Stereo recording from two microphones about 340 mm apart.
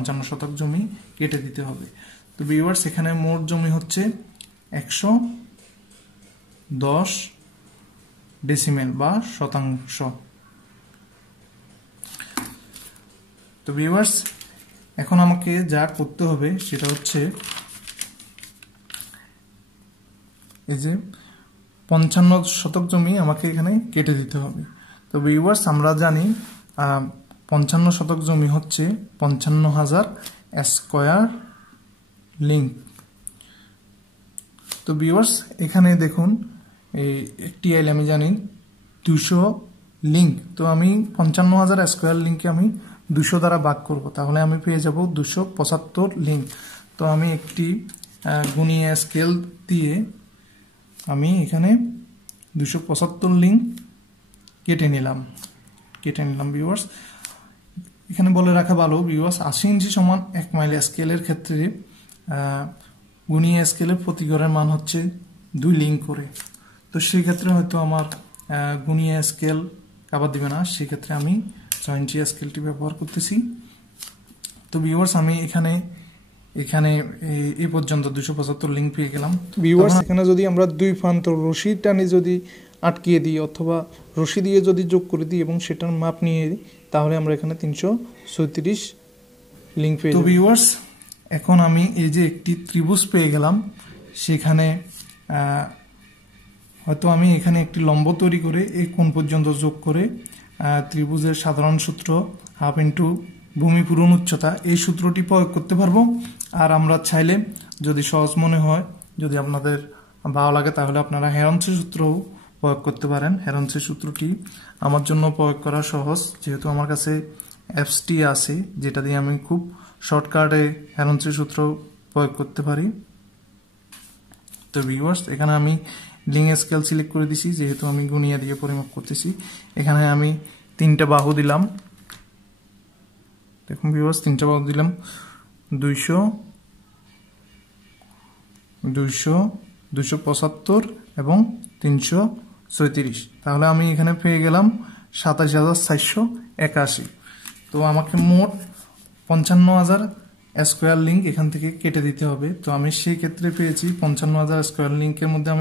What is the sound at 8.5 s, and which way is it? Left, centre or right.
Speech, centre.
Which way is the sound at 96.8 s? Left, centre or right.
Left.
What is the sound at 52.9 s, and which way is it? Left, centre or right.
Speech, centre.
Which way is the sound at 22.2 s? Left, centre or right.
Centre.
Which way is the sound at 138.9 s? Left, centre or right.
Centre.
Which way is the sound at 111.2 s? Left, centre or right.
Centre.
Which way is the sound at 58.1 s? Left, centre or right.
Centre.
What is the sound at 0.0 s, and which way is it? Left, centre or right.
Speech, centre.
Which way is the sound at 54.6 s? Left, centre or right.
Centre.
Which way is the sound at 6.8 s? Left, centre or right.
Centre.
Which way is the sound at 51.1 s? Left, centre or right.
Centre.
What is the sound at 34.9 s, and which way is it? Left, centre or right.
Speech, centre.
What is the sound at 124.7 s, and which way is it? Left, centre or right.
Speech, centre.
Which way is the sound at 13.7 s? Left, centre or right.
Centre.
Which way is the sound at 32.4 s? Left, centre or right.
Centre.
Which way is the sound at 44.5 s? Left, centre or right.
Centre.